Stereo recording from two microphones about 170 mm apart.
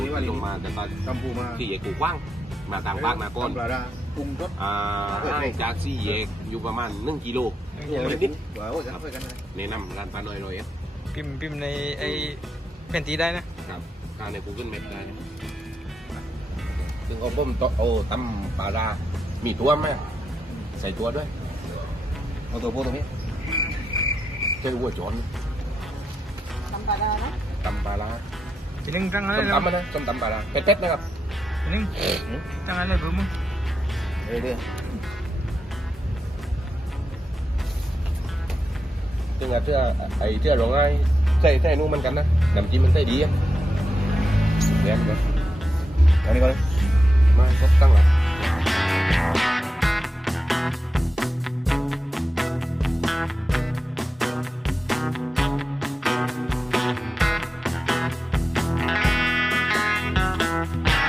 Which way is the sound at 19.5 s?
15° right (ahead or behind).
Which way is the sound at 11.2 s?
5° right (ahead or behind).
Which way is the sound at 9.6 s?
10° right (ahead or behind).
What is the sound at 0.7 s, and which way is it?
Speech, centre (ahead or behind).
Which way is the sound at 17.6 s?
30° right (ahead or behind).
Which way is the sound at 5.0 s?
5° right (ahead or behind).